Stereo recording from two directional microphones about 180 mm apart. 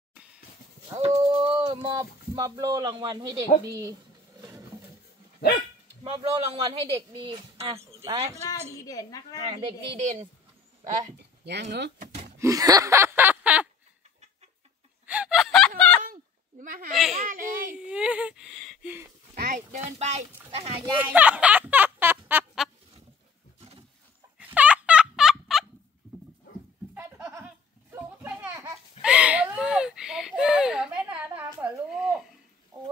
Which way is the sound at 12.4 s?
20° right (ahead or behind).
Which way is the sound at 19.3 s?
50° right (ahead or behind).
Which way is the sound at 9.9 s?
40° right (ahead or behind).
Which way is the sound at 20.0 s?
40° right (ahead or behind).